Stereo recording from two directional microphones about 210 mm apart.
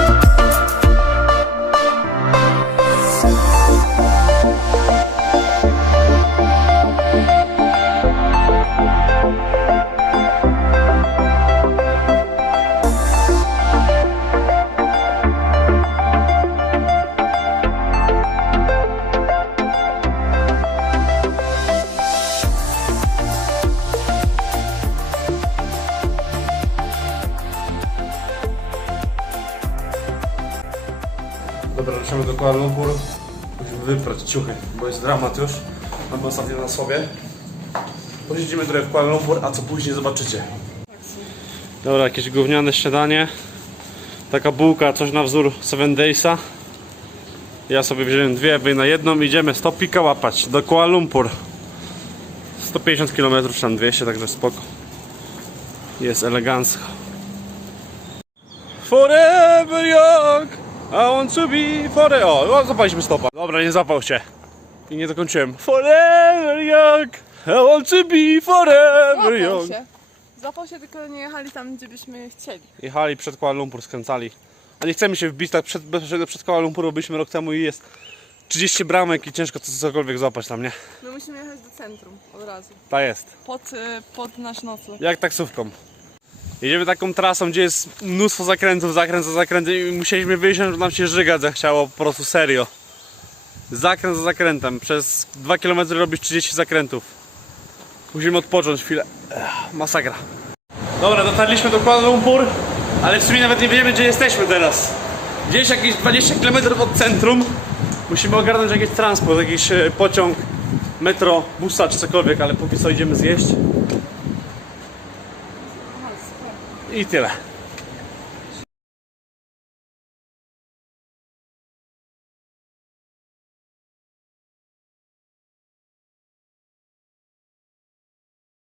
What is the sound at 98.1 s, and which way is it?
A man's voice, 5° right (ahead or behind).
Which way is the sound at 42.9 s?
5° left (ahead or behind).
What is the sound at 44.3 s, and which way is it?
A man's voice, centre (ahead or behind).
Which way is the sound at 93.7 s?
Centre (ahead or behind).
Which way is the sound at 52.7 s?
5° left (ahead or behind).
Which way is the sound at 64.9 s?
Centre (ahead or behind).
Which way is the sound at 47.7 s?
Centre (ahead or behind).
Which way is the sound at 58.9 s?
Centre (ahead or behind).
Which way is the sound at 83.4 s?
30° left (ahead or behind).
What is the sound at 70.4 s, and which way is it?
Speech, 30° left (ahead or behind).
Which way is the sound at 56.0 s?
10° left (ahead or behind).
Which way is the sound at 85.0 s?
5° right (ahead or behind).